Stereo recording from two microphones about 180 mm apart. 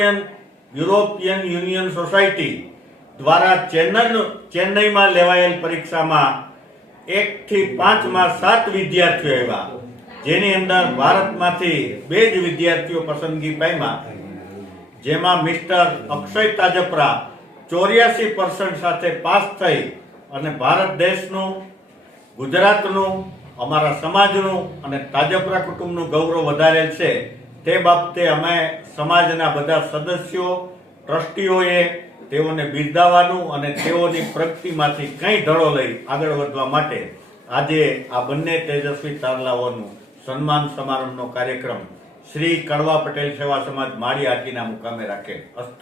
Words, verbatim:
European union society દ્વારા ચેન્નઈ ચેન્નઈમાં લેવાયેલ પરીક્ષામાં એક થી પાંચ માં સાત વિદ્યાર્થીઓ આવ્યા, જેની અંદર ભારતમાંથી બે જ વિદ્યાર્થીઓ પસંદગી પામ્યા, જેમાં મિસ્ટર અક્ષય તાજપરા ચોર્યાસી પર્સન્ટ સાથે પાસ થઈ અને ભારત દેશનું, ગુજરાતનું, અમારા સમાજનું અને તાજપરા કુટુંબનું ગૌરવ વધારેલ છે. તે બાબતે અમે સમાજના બધા સદસ્યો, ટ્રસ્ટીઓએ તેઓને બિરદાવવાનું અને તેઓની પ્રગતિમાંથી કંઈ ઢળો લઈ આગળ વધવા માટે આજે આ બંને તેજસ્વી તારલાઓનું સન્માન સમારંભનો કાર્યક્રમ શ્રી કડવા પટેલ સેવા સમાજ માળી હાટીના મુકામે રાખેલ.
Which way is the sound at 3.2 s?
10° right (ahead or behind).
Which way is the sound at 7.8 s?
10° right (ahead or behind).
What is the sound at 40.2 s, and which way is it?
A man's voice, 10° right (ahead or behind).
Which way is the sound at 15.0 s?
10° right (ahead or behind).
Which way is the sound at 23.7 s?
10° right (ahead or behind).